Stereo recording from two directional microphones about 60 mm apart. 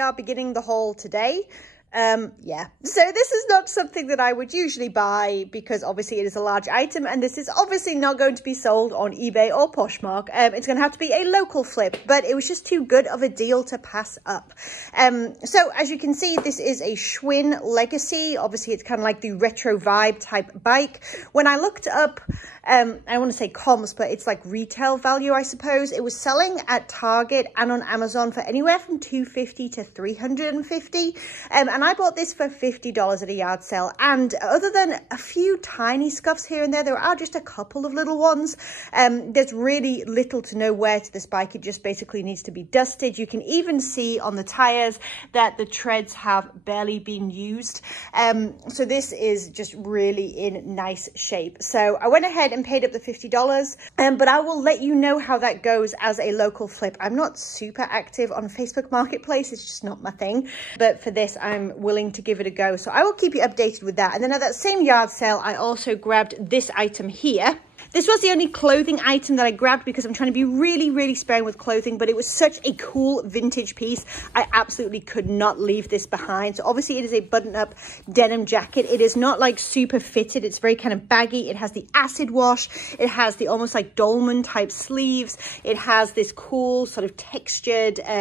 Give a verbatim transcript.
are beginning the haul today. Um, yeah, so this is not something that I would usually buy because obviously it is a large item, and this is obviously not going to be sold on eBay or Poshmark. Um, it's going to have to be a local flip, but it was just too good of a deal to pass up. Um, so as you can see, this is a Schwinn Legacy. Obviously it's kind of like the retro vibe type bike. When I looked up, um, I want to say comps, but it's like retail value, I suppose. It was selling at Target and on Amazon for anywhere from two hundred fifty to three hundred fifty. Um, and And I bought this for fifty dollars at a yard sale, and other than a few tiny scuffs here and there, there are just a couple of little ones. Um, there's really little to no wear to this bike. It just basically needs to be dusted. You can even see on the tires that the treads have barely been used. Um, so this is just really in nice shape. So I went ahead and paid up the fifty dollars, um, but I will let you know how that goes as a local flip. I'm not super active on Facebook Marketplace. It's just not my thing. But for this, I'm willing to give it a go, so I will keep you updated with that. And then at that same yard sale, I also grabbed this item here. This was the only clothing item that I grabbed because I'm trying to be really, really sparing with clothing, but it was such a cool vintage piece. I absolutely could not leave this behind. So obviously it is a button-up denim jacket. It is not like super fitted. It's very kind of baggy. It has the acid wash. It has the almost like dolman type sleeves. It has this cool sort of textured uh,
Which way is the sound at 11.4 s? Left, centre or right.
Left.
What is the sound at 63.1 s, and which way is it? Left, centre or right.
A woman's voice, left.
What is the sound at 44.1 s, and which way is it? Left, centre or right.
A woman's voice, left.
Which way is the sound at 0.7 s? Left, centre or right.
Left.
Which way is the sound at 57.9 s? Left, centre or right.
Left.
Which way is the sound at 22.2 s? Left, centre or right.
Left.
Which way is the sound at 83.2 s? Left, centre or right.
Left.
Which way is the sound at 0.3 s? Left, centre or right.
Left.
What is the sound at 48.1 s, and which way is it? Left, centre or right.
A woman's voice, left.